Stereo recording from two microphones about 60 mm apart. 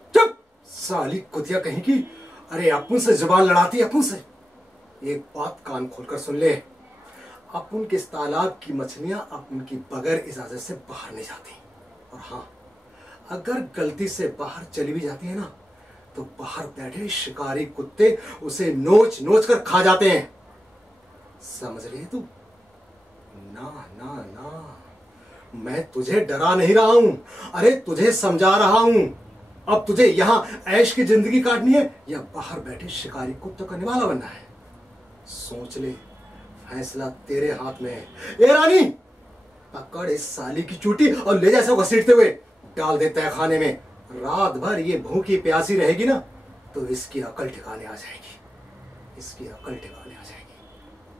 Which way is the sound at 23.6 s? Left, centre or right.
Centre.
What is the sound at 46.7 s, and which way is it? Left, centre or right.
A man's voice, centre.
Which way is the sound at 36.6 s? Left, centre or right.
Centre.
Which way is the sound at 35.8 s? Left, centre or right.
Right.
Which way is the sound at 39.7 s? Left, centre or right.
Centre.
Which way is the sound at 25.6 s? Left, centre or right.
Centre.